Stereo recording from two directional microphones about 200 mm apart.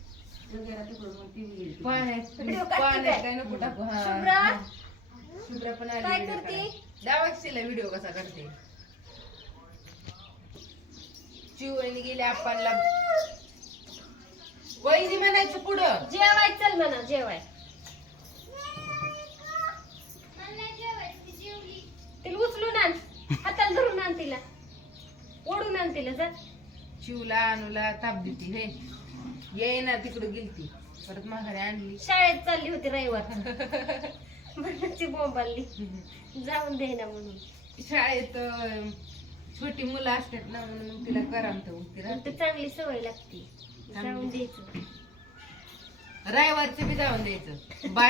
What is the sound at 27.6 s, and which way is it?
Speech, 20° right (ahead or behind).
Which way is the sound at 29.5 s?
15° right (ahead or behind).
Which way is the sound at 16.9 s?
Centre (ahead or behind).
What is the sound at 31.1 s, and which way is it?
Speech, 15° right (ahead or behind).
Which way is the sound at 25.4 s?
Centre (ahead or behind).